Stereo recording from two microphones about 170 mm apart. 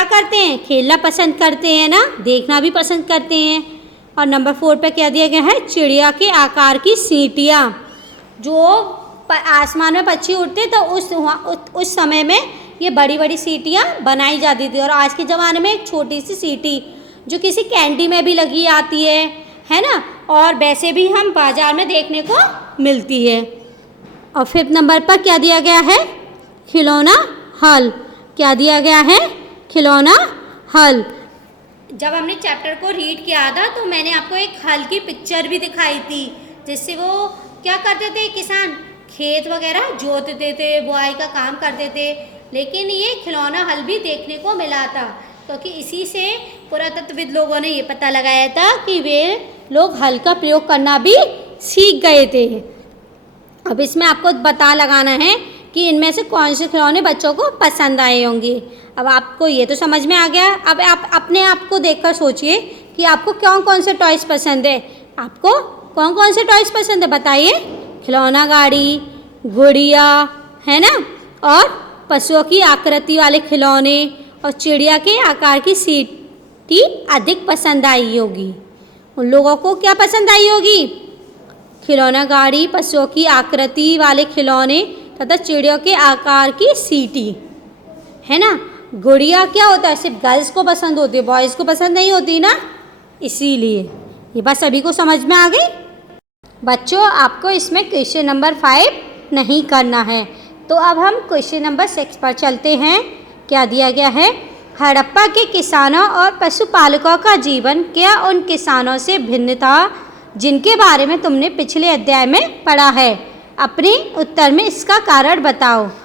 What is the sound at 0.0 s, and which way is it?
A woman's voice, 35° right (ahead or behind).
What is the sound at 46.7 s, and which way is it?
A woman's voice, 50° right (ahead or behind).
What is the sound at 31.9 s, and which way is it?
A woman's voice, 50° right (ahead or behind).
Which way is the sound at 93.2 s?
30° right (ahead or behind).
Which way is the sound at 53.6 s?
35° right (ahead or behind).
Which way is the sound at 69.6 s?
30° right (ahead or behind).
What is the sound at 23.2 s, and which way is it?
A woman's voice, 35° right (ahead or behind).